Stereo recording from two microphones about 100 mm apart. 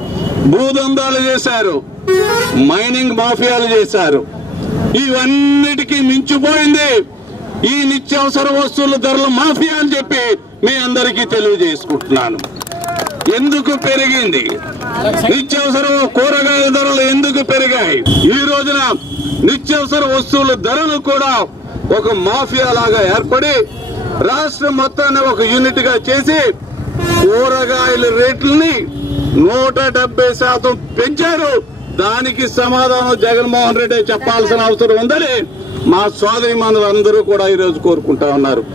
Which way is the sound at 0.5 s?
30° right (ahead or behind).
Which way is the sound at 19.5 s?
25° right (ahead or behind).